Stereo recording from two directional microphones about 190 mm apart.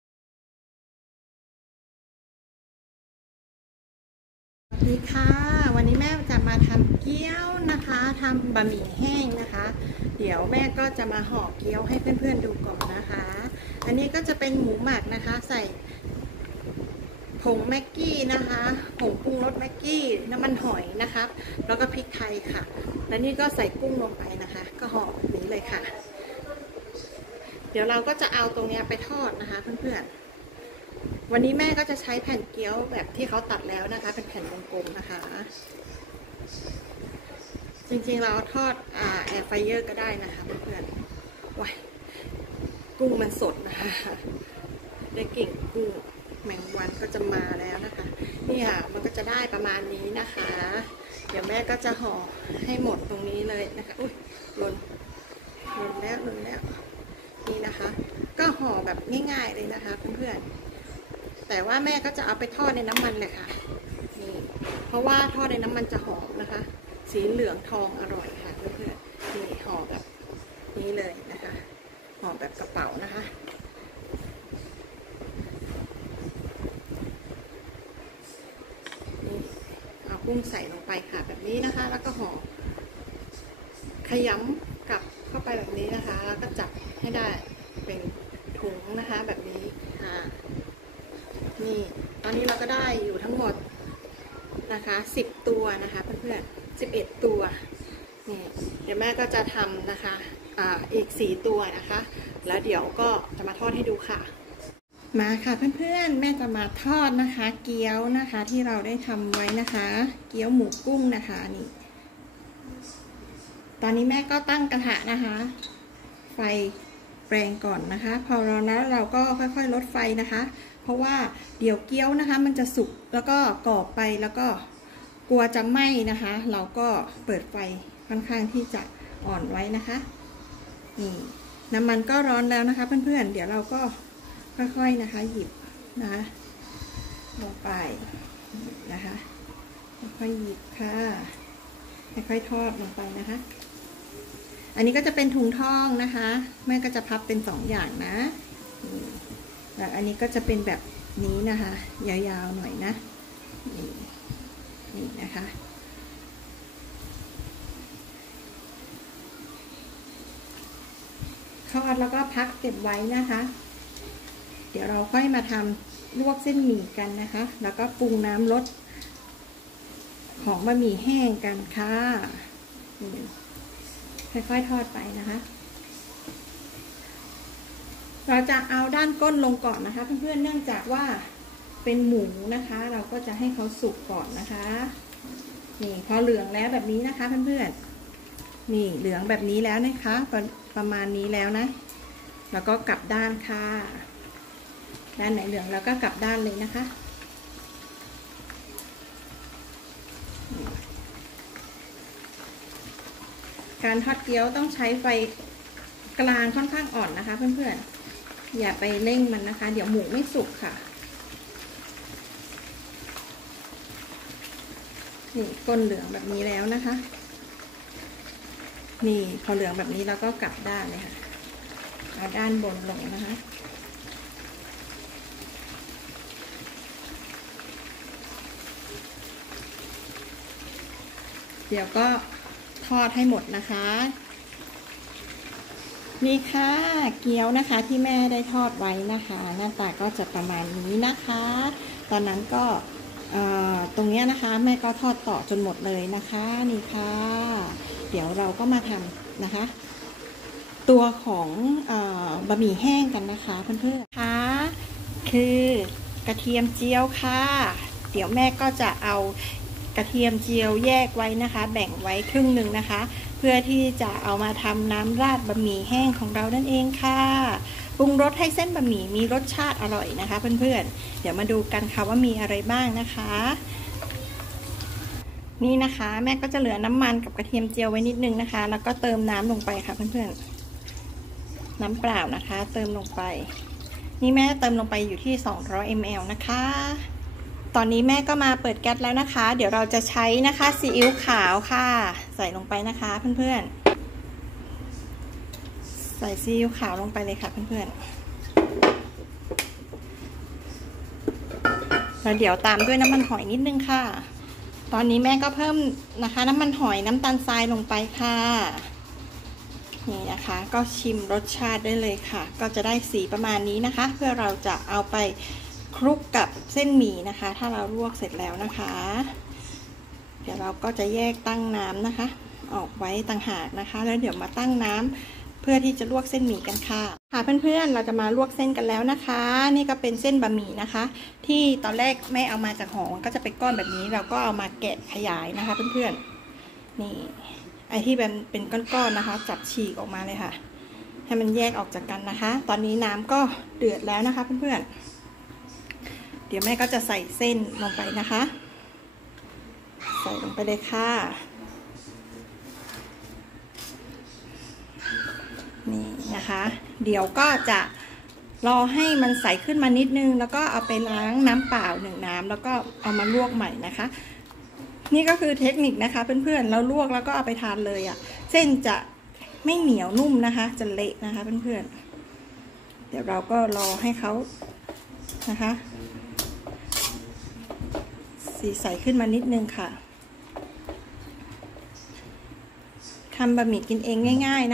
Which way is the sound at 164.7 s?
60° left (ahead or behind).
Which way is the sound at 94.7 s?
50° right (ahead or behind).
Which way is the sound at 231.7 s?
60° left (ahead or behind).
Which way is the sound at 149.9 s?
60° left (ahead or behind).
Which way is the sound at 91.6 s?
60° right (ahead or behind).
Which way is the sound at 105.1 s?
60° left (ahead or behind).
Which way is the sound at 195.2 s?
55° left (ahead or behind).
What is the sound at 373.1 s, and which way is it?
A woman's voice, 10° left (ahead or behind).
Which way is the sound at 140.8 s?
60° left (ahead or behind).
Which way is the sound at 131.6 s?
60° left (ahead or behind).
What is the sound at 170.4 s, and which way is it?
Speech, 60° left (ahead or behind).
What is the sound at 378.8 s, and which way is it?
A woman's voice, 10° left (ahead or behind).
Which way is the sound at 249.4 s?
30° left (ahead or behind).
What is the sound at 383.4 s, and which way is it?
A woman's voice, 5° left (ahead or behind).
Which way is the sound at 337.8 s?
5° left (ahead or behind).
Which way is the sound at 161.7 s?
55° left (ahead or behind).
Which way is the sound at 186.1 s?
55° left (ahead or behind).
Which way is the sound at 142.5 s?
70° left (ahead or behind).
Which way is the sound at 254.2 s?
Centre (ahead or behind).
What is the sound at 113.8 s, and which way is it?
A woman's voice, 60° left (ahead or behind).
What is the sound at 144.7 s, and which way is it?
A woman's voice, 60° left (ahead or behind).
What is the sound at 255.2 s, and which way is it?
A woman's voice, 5° left (ahead or behind).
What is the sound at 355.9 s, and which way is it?
A woman's voice, 5° left (ahead or behind).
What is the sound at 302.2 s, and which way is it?
A woman's voice, 5° left (ahead or behind).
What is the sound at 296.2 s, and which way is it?
A woman's voice, 5° left (ahead or behind).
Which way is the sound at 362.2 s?
5° left (ahead or behind).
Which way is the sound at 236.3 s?
35° left (ahead or behind).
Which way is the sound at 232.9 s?
45° left (ahead or behind).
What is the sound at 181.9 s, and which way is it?
A woman's voice, 55° left (ahead or behind).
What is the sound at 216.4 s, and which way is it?
A woman's voice, 60° left (ahead or behind).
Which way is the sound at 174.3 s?
60° left (ahead or behind).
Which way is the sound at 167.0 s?
60° left (ahead or behind).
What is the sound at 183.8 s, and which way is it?
A woman's voice, 55° left (ahead or behind).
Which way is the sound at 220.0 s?
60° left (ahead or behind).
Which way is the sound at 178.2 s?
60° left (ahead or behind).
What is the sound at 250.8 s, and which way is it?
Speech, 30° left (ahead or behind).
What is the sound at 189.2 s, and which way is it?
A woman's voice, 55° left (ahead or behind).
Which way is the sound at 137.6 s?
55° left (ahead or behind).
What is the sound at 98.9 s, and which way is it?
A woman's voice, 45° right (ahead or behind).